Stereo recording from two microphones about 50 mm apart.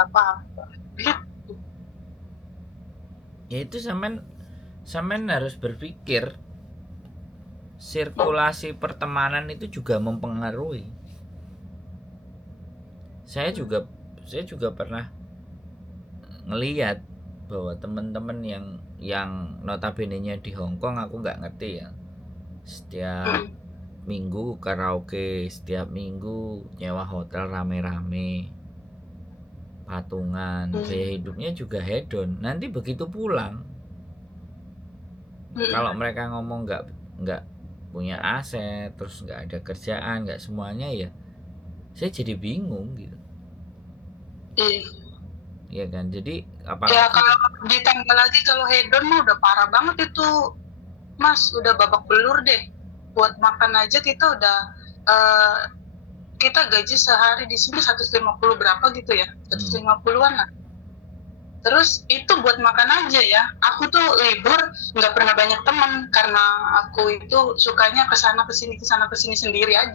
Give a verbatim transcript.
apa-apa gitu. Ya itu sampean sampean harus berpikir sirkulasi pertemanan itu juga mempengaruhi. Saya juga saya juga pernah ngelihat bahwa teman-teman yang yang notabene-nya di Hong Kong, aku nggak ngerti ya, setiap minggu karaoke, setiap minggu nyewa hotel rame-rame, patungan, gaya hidupnya juga hedon. Nanti begitu pulang, kalau mereka ngomong nggak nggak punya aset, terus nggak ada kerjaan, nggak semuanya, ya saya jadi bingung gitu. Iya kan, jadi apa? Ya kalau ditambah lagi kalau hedon mah udah parah banget itu, Mas, udah babak belur deh. Buat makan aja kita udah uh, kita gaji sehari di sini seratus lima puluh berapa gitu ya, seratus lima puluhan lah. Terus itu buat makan aja ya. Aku tuh libur nggak pernah banyak teman karena aku itu sukanya kesana kesini kesana kesini sendiri aja.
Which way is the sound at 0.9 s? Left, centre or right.
Left.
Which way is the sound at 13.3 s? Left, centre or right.
Centre.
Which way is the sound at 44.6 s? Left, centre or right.
Left.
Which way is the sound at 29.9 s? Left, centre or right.
Centre.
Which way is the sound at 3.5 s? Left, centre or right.
Centre.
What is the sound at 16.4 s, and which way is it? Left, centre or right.
Speech, centre.